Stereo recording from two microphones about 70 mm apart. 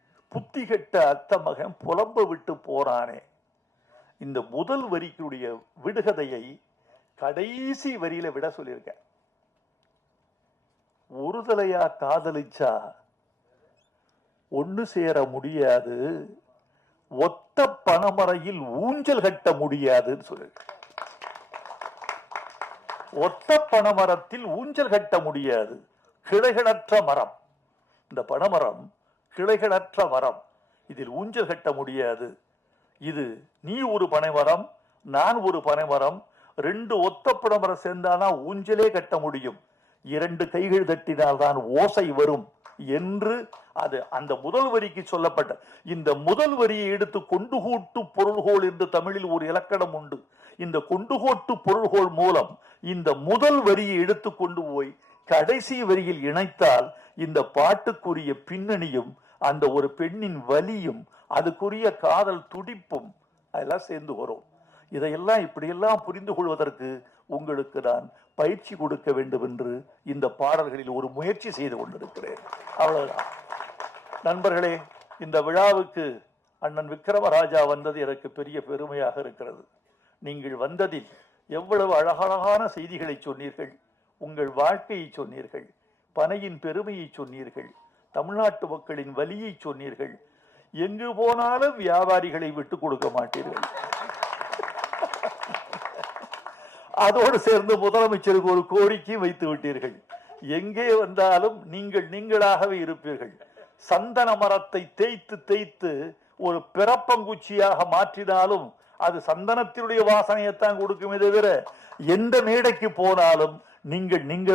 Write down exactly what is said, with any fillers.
புத்தி கெட்ட அத்த மகன் புலம்ப விட்டு போறானே. இந்த முதல் வரிக்குடைய விடுகதையை கடைசி வரியில விட சொல்லியிருக்க. ஒரு தலையா காதலிச்சா ஒண்ணு சேர முடியாது, ஒத்த பனைமரையில் ஊஞ்சல் கட்ட முடியாதுன்னு சொல்லியிருக்க. ஒத்த பனைமரத்தில் ஊஞ்சல் கட்ட முடியாது. கிளைகளற்ற மரம், இந்த பனைமரம் கிளைகளற்ற மரம், இதில் ஊஞ்சல் கட்ட முடியாது. இது நீ ஒரு பனைமரம், நான் ஒரு பனைமரம், ரெண்டு ஒத்த பனைமரம் சேர்ந்தானா ஊஞ்சலே கட்ட முடியும், இரண்டு கைகள் தட்டினால் தான் ஓசை வரும் என்று அது அந்த முதல் வரிக்கு சொல்லப்பட்ட. இந்த முதல் வரியை எடுத்து கொண்டுகோட்டு பொருள்கோள் என்று தமிழில் ஒரு இலக்கணம் உண்டு. இந்த கொண்டுகோட்டு பொருள்கோள் மூலம் இந்த முதல் வரியை எடுத்து கொண்டு போய் கடைசி வரியில் இணைத்தால் இந்த பாட்டுக்குரிய பின்னணியும் அந்த ஒரு பெண்ணின் வலியும் அதுக்குரிய காதல் துடிப்பும் அதெல்லாம் சேர்ந்து வரும். இதையெல்லாம் இப்படியெல்லாம் புரிந்து கொள்வதற்கு உங்களுக்கு நான் பயிற்சி கொடுக்க வேண்டும் என்று இந்த பாடல்களில் ஒரு முயற்சி செய்து கொண்டிருக்கிறேன். அவ்வளவுதான் நண்பர்களே. இந்த விழாவுக்கு அண்ணன் விக்ரமராஜா வந்தது எனக்கு பெரிய பெருமையாக இருக்கிறது. நீங்கள் வந்ததில் எவ்வளவு அழகழகான செய்திகளை சொன்னீர்கள், உங்கள் வாழ்க்கையை சொன்னீர்கள், பனையின் பெருமையை சொன்னீர்கள், தமிழ்நாட்டு மக்களின் வலியை சொன்னீர்கள். எங்கு போனாலும் வியாபாரிகளை விட்டு கொடுக்க மாட்டீர்கள். அதோடு சேர்ந்து முதலமைச்சருக்கு ஒரு கோரிக்கை வைத்து விட்டீர்கள். எங்கே வந்தாலும் நீங்கள் நீங்களாகவே இருப்பீர்கள். சந்தன மரத்தை தேய்த்து தேய்த்து ஒரு பிறப்பங்குச்சியாக மாற்றினாலும் அது சந்தனத்தினுடைய வாசனையைத்தான் கொடுக்குமே தவிர எந்த மேடைக்கு போனாலும் நீங்கள் நீங்கள்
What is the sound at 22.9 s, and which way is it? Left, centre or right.
A man's voice, left.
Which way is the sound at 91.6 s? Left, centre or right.
Left.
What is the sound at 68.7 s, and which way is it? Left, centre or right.
A man's voice, left.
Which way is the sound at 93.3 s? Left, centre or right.
Left.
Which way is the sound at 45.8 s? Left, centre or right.
Left.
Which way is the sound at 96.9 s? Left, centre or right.
Left.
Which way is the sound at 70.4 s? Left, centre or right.
Left.